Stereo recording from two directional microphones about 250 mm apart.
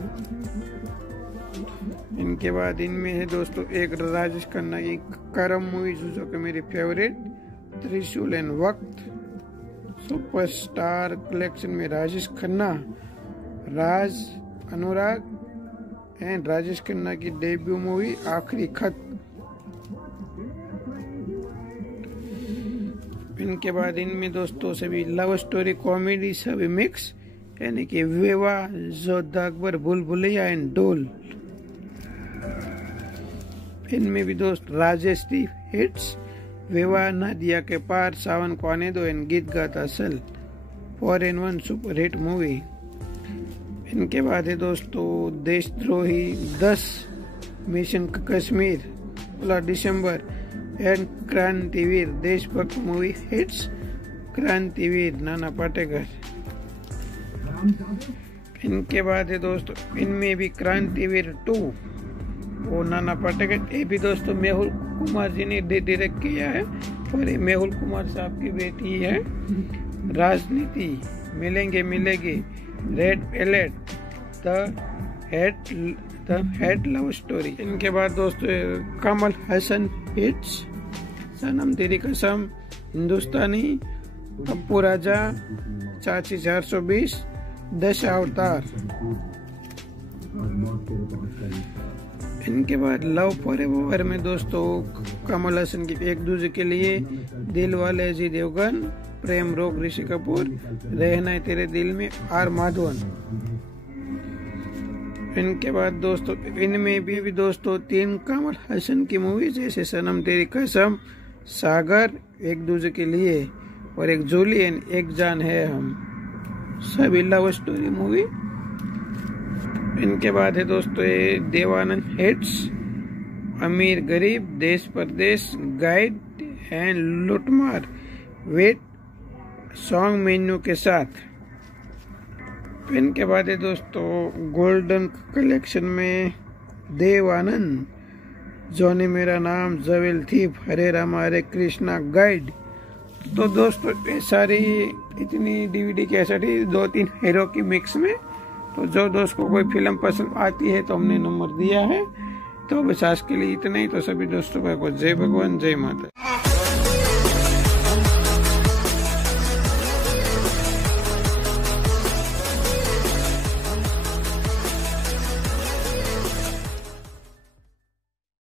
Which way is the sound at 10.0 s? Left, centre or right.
Centre.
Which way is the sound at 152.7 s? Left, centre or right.
Centre.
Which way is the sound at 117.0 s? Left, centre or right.
Centre.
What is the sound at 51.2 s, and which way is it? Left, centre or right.
Speech, centre.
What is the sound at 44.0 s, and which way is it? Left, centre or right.
Speech, centre.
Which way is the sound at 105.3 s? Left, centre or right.
Centre.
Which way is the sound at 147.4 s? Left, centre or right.
Centre.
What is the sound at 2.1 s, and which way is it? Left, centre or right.
Speech, centre.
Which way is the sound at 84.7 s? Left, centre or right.
Centre.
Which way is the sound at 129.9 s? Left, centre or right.
Centre.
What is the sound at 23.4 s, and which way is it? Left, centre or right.
Speech, centre.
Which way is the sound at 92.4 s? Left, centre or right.
Centre.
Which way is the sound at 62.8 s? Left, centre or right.
Centre.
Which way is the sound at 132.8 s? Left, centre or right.
Centre.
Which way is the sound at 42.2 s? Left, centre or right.
Centre.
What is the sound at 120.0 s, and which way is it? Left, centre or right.
Speech, centre.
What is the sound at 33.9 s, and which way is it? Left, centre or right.
Speech, centre.